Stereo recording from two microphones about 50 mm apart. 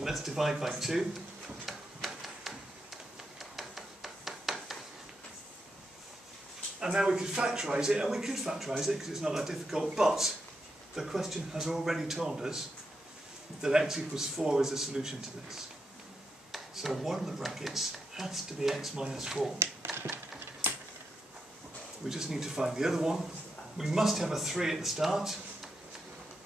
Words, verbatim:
Let's divide by two. And now we could factorise it, and we could factorise it because it's not that difficult, but the question has already told us that x equals four is a solution to this. So one of the brackets has to be x minus four. We just need to find the other one. We must have a three at the start.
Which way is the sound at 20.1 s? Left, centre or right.
Right.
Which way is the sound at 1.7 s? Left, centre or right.
Centre.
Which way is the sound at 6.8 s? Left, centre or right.
Centre.